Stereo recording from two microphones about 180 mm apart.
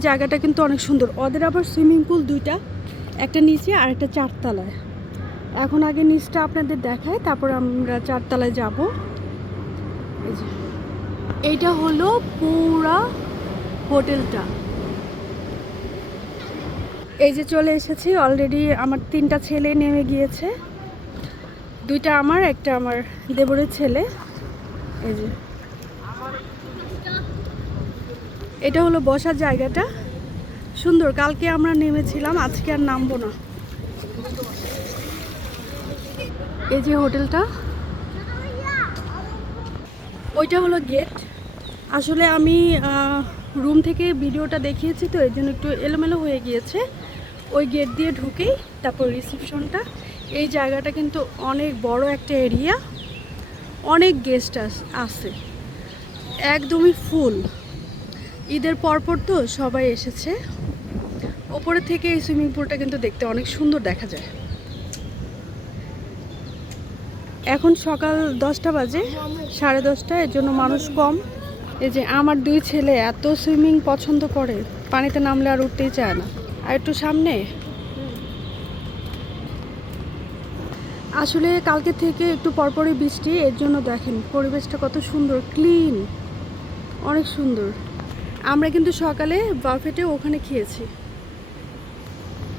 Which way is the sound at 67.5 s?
5° right (ahead or behind).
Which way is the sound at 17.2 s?
5° right (ahead or behind).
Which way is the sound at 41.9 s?
20° right (ahead or behind).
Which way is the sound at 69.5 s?
10° right (ahead or behind).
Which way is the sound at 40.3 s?
Centre (ahead or behind).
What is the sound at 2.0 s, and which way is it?
Speech, 35° right (ahead or behind).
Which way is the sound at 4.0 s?
30° right (ahead or behind).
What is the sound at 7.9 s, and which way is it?
Speech, 10° right (ahead or behind).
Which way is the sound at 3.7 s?
45° right (ahead or behind).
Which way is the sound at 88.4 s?
Centre (ahead or behind).